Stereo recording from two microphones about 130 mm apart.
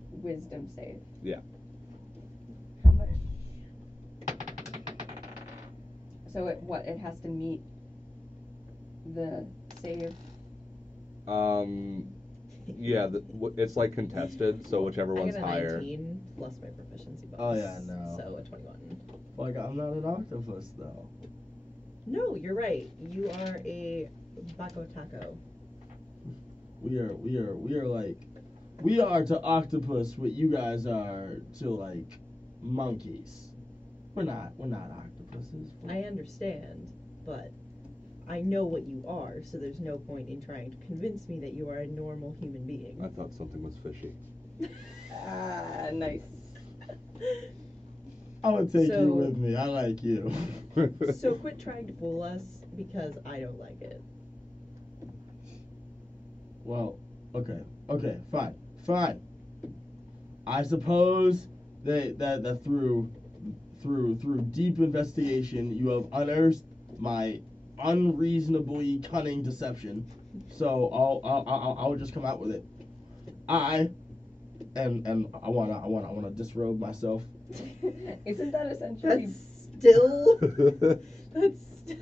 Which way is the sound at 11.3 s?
25° right (ahead or behind).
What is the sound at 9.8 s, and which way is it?
Speech, 25° right (ahead or behind).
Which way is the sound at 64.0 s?
5° right (ahead or behind).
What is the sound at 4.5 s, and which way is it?
Music, 30° right (ahead or behind).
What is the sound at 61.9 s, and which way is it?
A man's voice, 5° right (ahead or behind).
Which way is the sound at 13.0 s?
25° right (ahead or behind).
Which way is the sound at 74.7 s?
10° right (ahead or behind).